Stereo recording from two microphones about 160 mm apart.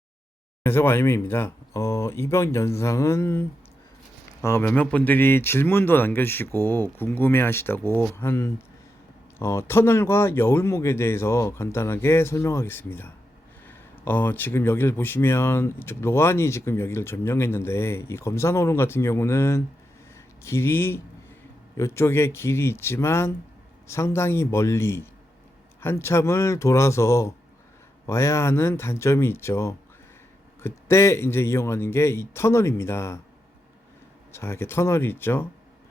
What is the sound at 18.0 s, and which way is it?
A man's voice, 15° left (ahead or behind).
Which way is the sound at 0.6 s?
15° left (ahead or behind).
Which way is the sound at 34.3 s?
15° left (ahead or behind).